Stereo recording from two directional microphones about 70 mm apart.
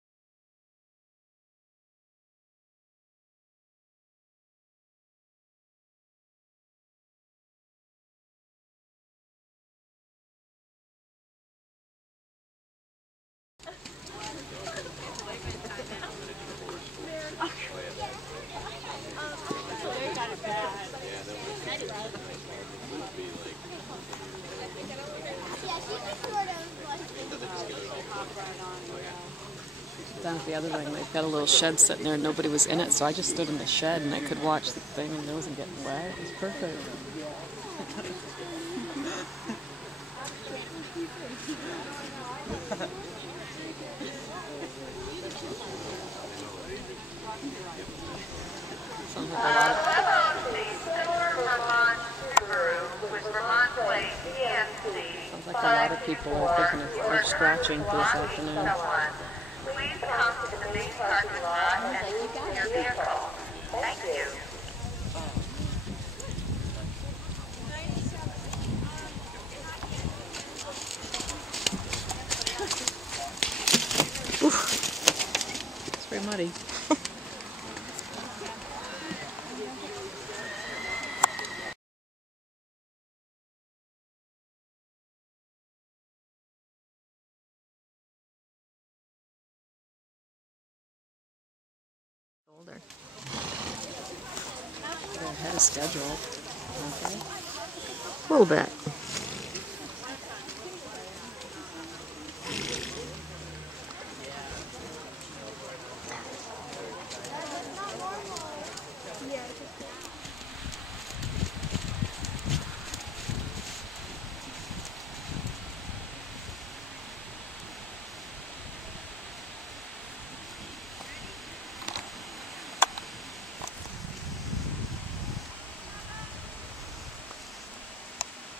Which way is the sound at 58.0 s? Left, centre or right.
Centre.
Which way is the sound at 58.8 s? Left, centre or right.
Centre.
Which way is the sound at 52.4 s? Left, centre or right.
Left.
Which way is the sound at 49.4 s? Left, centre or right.
Centre.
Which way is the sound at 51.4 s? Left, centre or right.
Centre.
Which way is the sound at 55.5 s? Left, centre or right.
Centre.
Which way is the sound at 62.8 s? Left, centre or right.
Centre.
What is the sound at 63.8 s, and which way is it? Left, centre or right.
Music, centre.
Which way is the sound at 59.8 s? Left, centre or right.
Centre.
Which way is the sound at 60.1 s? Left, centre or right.
Centre.